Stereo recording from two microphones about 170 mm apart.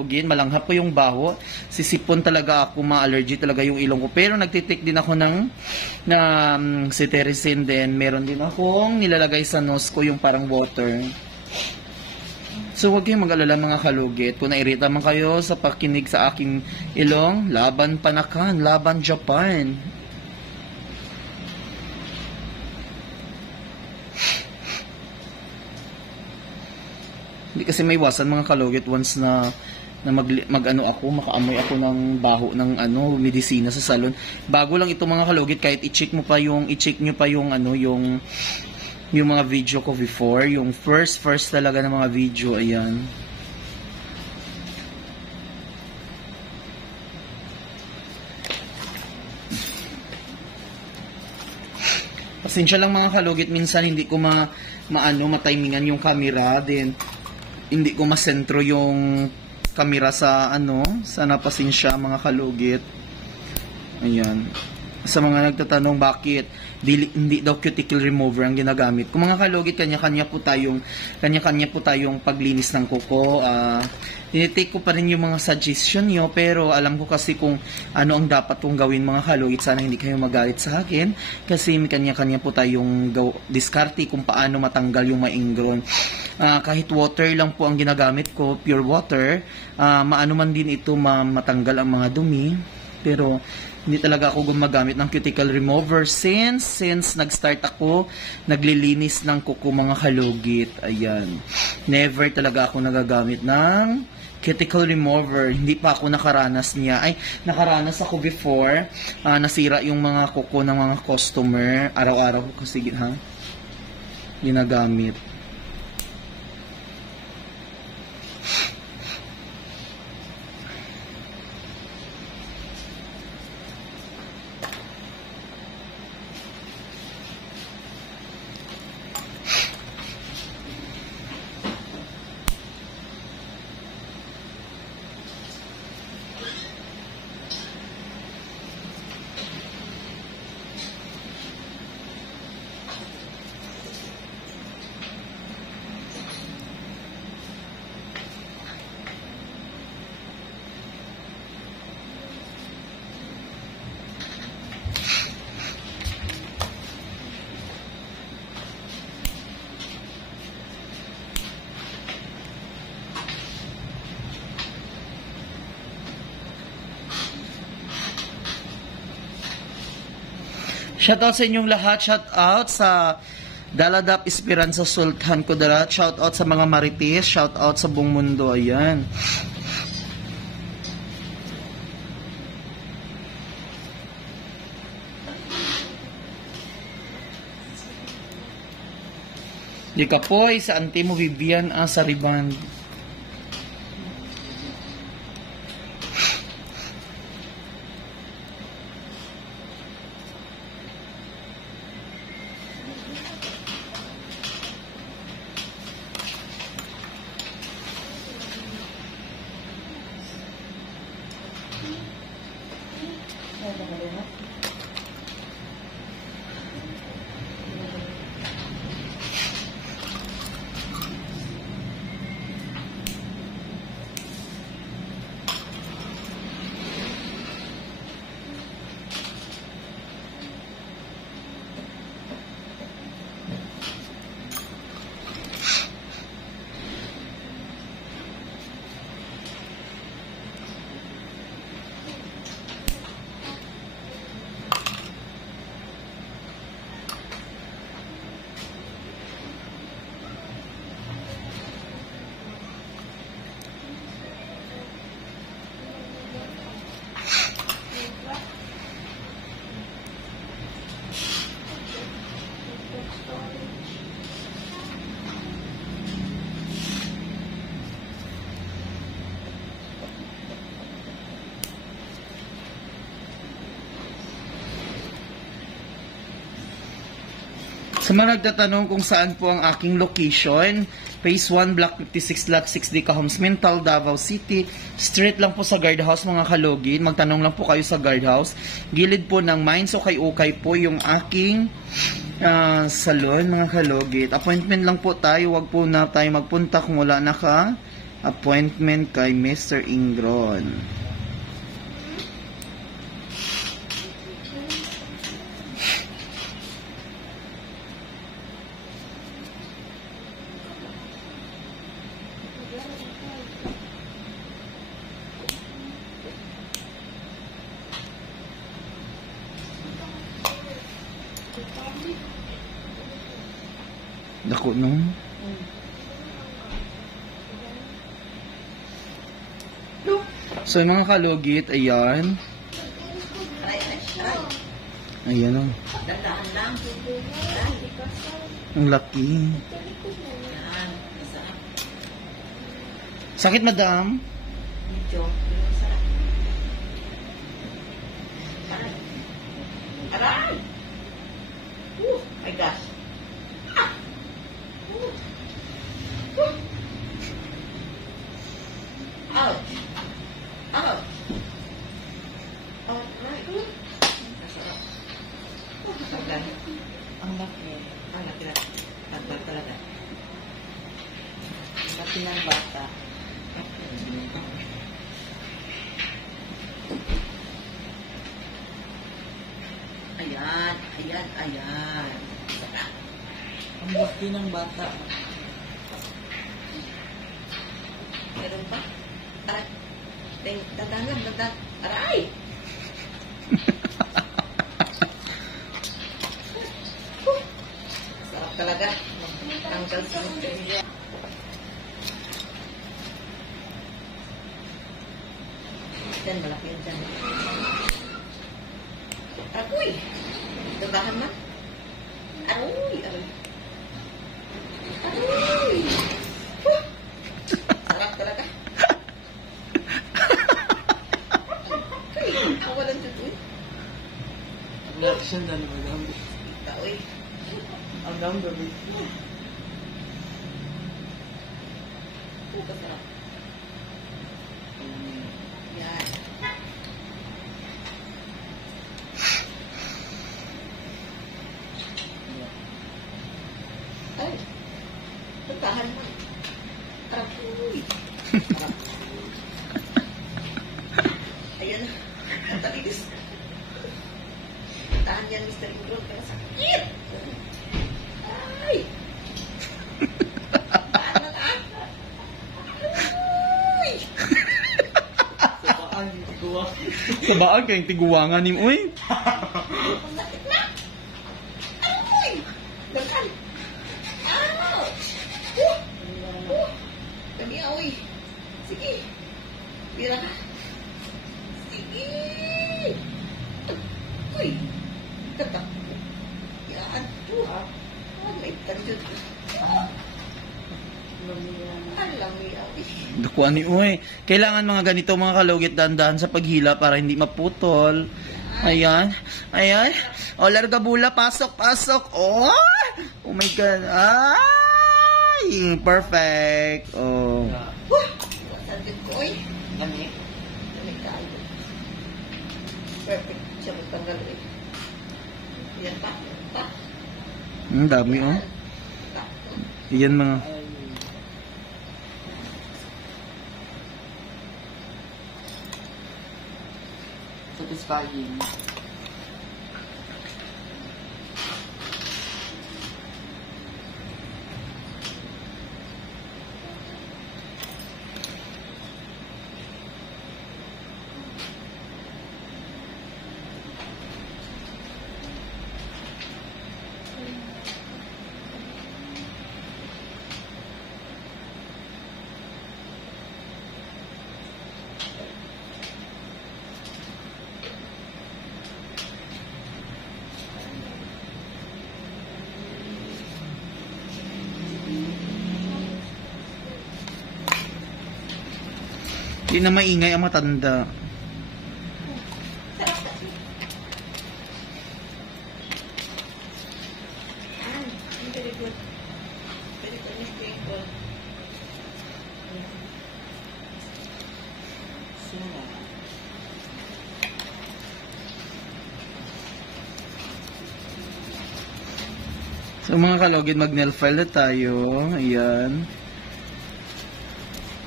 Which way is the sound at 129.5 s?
65° right (ahead or behind).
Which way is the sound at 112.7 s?
75° right (ahead or behind).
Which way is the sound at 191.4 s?
60° right (ahead or behind).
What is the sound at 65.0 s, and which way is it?
Speech, 80° right.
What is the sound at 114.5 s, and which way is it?
Speech, 85° right.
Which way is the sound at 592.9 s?
90° right.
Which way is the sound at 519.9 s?
85° right.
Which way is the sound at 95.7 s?
80° right.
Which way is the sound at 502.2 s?
90° right.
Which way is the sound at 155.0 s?
75° right (ahead or behind).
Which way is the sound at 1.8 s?
70° right (ahead or behind).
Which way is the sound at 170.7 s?
65° right (ahead or behind).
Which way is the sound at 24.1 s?
65° right (ahead or behind).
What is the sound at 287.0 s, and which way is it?
Speech, 75° right (ahead or behind).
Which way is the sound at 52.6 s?
60° right (ahead or behind).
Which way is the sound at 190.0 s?
60° right (ahead or behind).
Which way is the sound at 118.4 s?
90° right.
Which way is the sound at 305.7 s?
60° right (ahead or behind).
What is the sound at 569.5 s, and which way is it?
A man's voice, 85° right.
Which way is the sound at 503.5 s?
75° right (ahead or behind).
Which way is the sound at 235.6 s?
90° right.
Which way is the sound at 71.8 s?
70° right (ahead or behind).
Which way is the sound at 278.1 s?
80° right.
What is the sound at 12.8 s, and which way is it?
A man's voice, 65° right (ahead or behind).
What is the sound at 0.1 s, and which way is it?
A man's voice, 60° right (ahead or behind).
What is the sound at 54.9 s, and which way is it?
Speech, 60° right (ahead or behind).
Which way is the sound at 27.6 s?
70° right (ahead or behind).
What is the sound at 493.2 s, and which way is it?
A man's voice, 85° right.